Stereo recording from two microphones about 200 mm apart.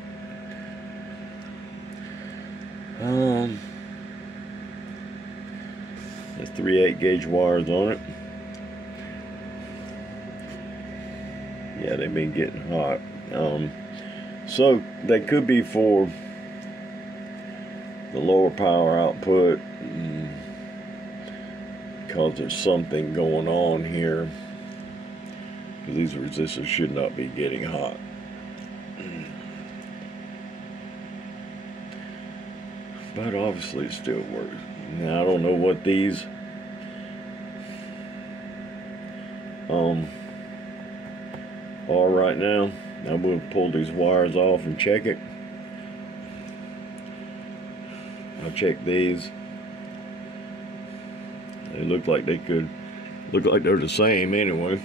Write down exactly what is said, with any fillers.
Um, there's three eight gauge wires on it. Yeah, they've been getting hot. Um, so they could be for the lower power output, because there's something going on here, because these resistors should not be getting hot. But obviously it still works. Now I don't know what these um are right now. I'm going to pull these wires off and check it. I'll check these. They look like they could look like they're the same anyway.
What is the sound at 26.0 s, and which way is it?
Speech, 30° left (ahead or behind).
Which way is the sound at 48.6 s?
30° left (ahead or behind).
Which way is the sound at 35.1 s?
30° left (ahead or behind).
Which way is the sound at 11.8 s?
10° left (ahead or behind).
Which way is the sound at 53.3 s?
55° left (ahead or behind).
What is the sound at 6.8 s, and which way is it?
Speech, 20° left (ahead or behind).